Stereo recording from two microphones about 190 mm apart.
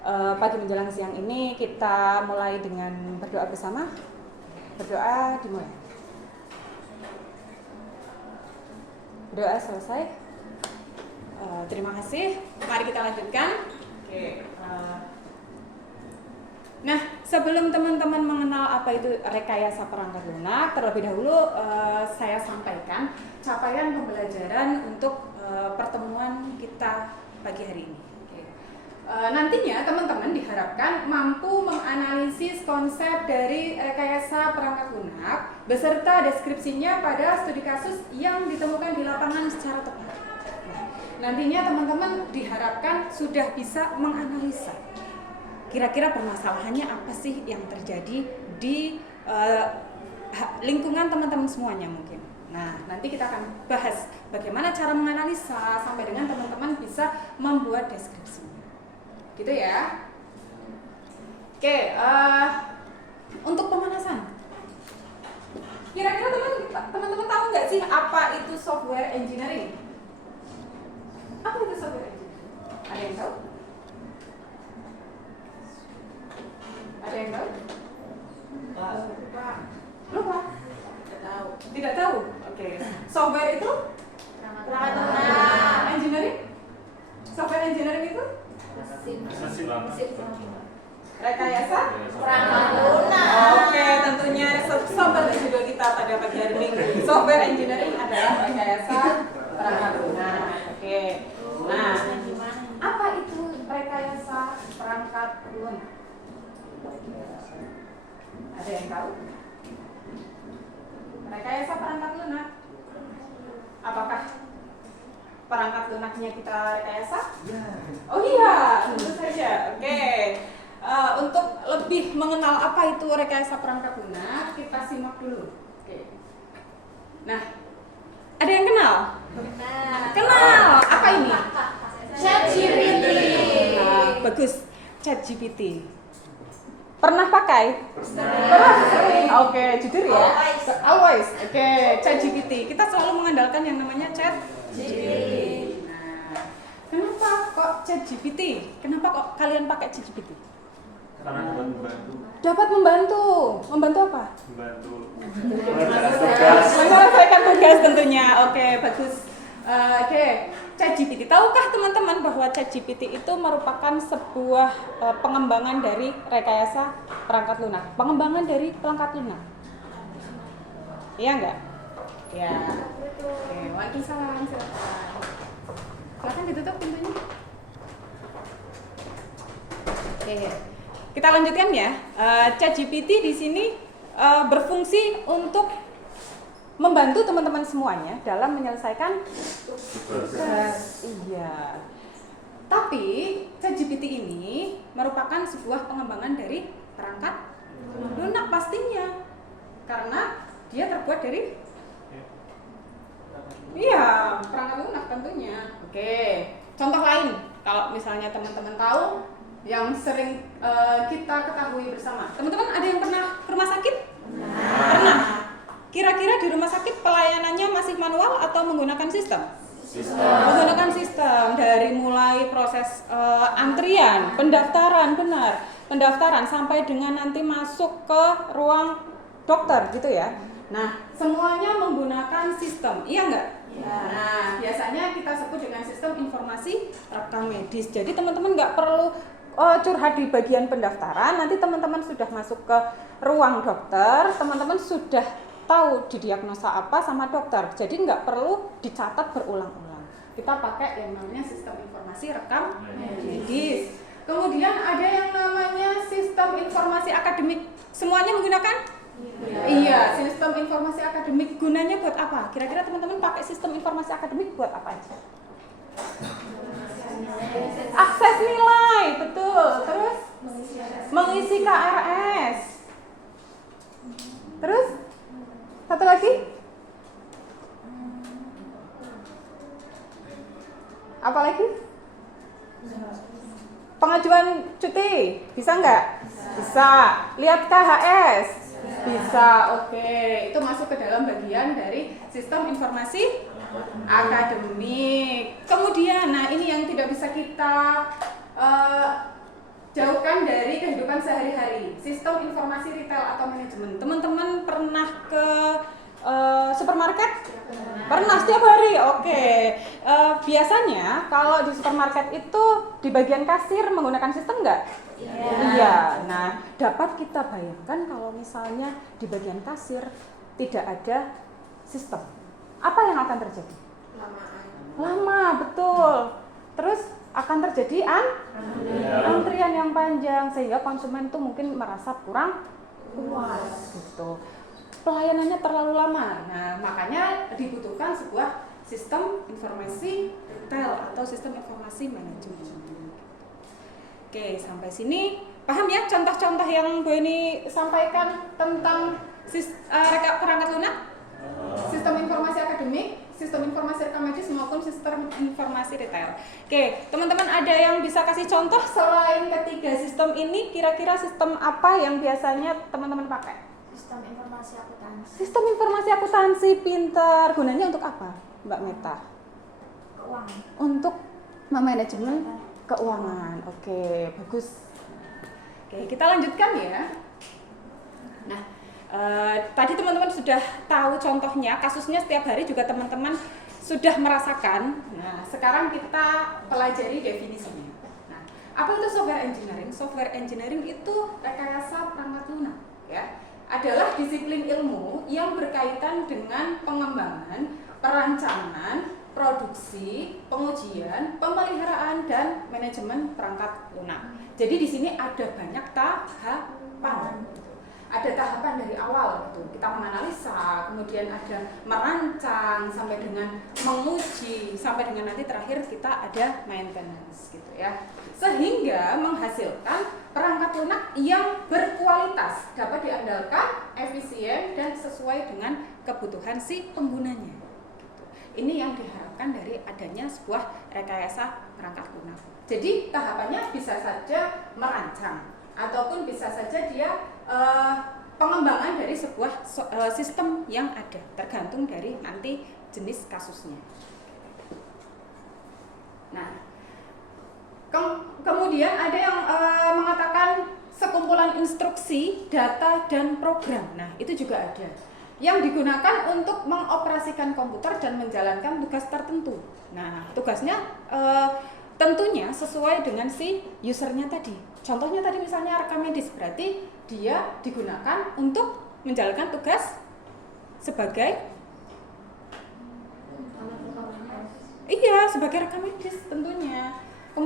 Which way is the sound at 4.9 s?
20° left (ahead or behind).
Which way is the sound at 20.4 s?
30° left (ahead or behind).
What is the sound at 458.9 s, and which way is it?
A woman's voice, 45° left (ahead or behind).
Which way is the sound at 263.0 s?
35° left (ahead or behind).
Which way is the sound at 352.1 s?
50° left (ahead or behind).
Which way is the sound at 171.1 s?
30° left (ahead or behind).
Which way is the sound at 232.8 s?
45° left (ahead or behind).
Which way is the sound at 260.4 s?
50° left (ahead or behind).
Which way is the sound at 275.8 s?
15° left (ahead or behind).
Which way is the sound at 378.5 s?
40° left (ahead or behind).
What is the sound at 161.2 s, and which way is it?
A woman's voice, 40° left (ahead or behind).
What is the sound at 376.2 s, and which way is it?
A woman's voice, 40° left (ahead or behind).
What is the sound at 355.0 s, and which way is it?
A woman's voice, 50° left (ahead or behind).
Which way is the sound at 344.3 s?
50° left (ahead or behind).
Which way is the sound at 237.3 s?
35° left (ahead or behind).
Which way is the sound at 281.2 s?
15° left (ahead or behind).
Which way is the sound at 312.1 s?
Centre (ahead or behind).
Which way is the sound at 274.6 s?
15° left (ahead or behind).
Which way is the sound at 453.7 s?
45° left (ahead or behind).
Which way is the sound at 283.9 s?
10° left (ahead or behind).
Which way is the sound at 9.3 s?
20° left (ahead or behind).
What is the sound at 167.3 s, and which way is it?
A woman's voice, 25° left (ahead or behind).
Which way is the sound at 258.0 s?
45° left (ahead or behind).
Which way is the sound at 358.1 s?
35° left (ahead or behind).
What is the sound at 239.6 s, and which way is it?
A woman's voice, 10° left (ahead or behind).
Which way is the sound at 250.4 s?
30° left (ahead or behind).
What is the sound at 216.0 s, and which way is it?
A woman's voice, 40° left (ahead or behind).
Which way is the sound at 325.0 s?
10° right (ahead or behind).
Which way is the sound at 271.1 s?
Centre (ahead or behind).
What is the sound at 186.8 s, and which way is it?
A woman's voice, 25° left (ahead or behind).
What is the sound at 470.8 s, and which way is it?
A woman's voice, 40° left (ahead or behind).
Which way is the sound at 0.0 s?
25° left (ahead or behind).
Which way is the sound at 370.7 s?
15° left (ahead or behind).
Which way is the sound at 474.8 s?
40° left (ahead or behind).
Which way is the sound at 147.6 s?
50° left (ahead or behind).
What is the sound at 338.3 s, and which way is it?
A woman's voice, 50° left (ahead or behind).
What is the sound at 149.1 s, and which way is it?
A woman's voice, 40° left (ahead or behind).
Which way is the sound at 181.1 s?
40° left (ahead or behind).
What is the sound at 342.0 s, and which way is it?
A woman's voice, 50° left (ahead or behind).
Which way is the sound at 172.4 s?
40° left (ahead or behind).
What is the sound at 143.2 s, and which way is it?
A woman's voice, 45° left (ahead or behind).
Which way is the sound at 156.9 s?
30° left (ahead or behind).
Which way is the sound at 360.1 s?
35° left (ahead or behind).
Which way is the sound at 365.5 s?
Centre (ahead or behind).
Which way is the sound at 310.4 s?
30° left (ahead or behind).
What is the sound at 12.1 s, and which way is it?
A woman's voice, 40° left (ahead or behind).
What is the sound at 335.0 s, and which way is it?
A woman's voice, 25° left (ahead or behind).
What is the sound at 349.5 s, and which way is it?
A woman's voice, 50° left (ahead or behind).